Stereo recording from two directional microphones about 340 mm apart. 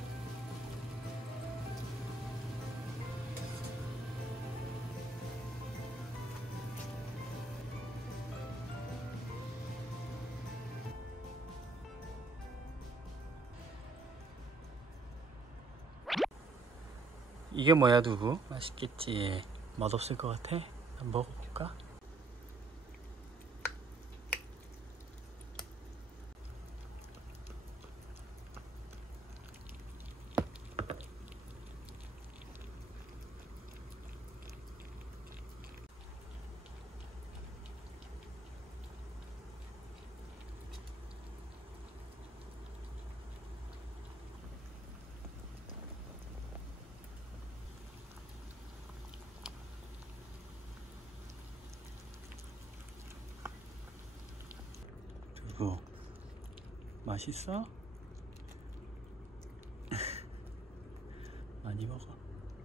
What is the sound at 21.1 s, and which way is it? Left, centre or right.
Speech, centre.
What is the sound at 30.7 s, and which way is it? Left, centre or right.
Rowboat, centre.